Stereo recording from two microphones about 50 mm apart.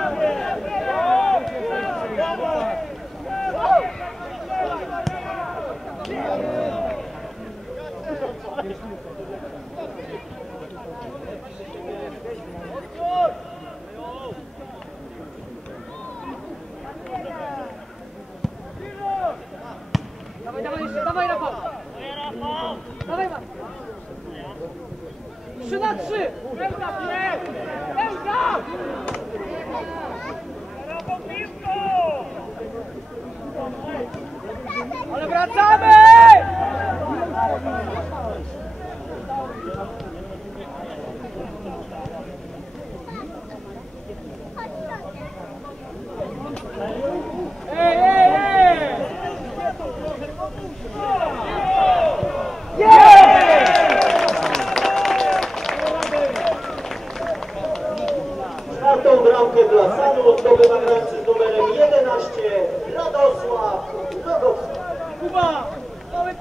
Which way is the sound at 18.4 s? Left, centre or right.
Centre.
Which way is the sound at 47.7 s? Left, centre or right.
Centre.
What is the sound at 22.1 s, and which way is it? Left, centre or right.
Speech, centre.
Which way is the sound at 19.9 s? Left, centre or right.
Centre.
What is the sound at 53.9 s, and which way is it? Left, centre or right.
Applause, centre.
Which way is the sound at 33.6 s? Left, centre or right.
Centre.